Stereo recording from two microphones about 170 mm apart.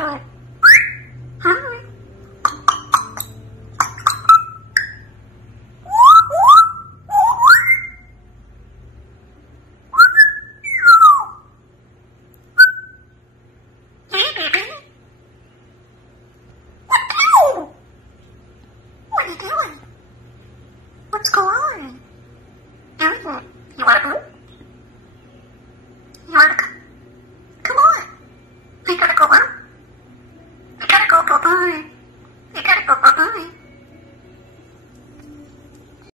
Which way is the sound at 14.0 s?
10° right (ahead or behind).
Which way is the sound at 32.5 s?
15° right (ahead or behind).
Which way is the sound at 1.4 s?
15° right (ahead or behind).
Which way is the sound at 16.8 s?
10° right (ahead or behind).